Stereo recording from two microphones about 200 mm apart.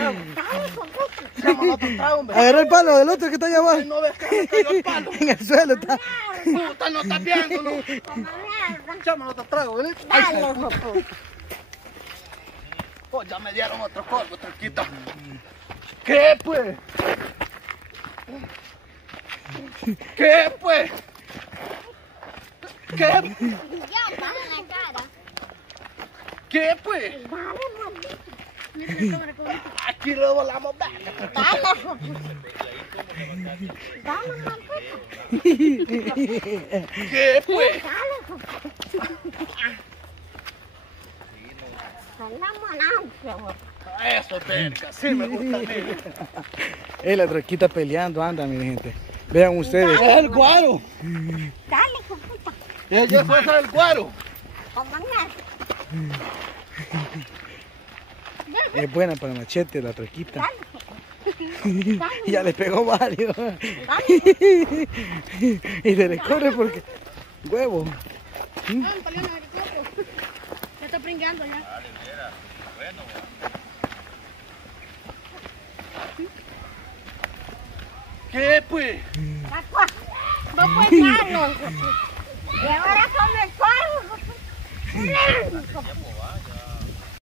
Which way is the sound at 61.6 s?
Centre (ahead or behind).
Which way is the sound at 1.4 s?
10° left (ahead or behind).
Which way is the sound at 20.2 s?
10° right (ahead or behind).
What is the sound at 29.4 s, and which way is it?
Speech, 5° right (ahead or behind).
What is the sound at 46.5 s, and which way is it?
Speech, 5° right (ahead or behind).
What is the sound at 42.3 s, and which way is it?
Speech, 15° right (ahead or behind).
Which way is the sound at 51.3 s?
40° left (ahead or behind).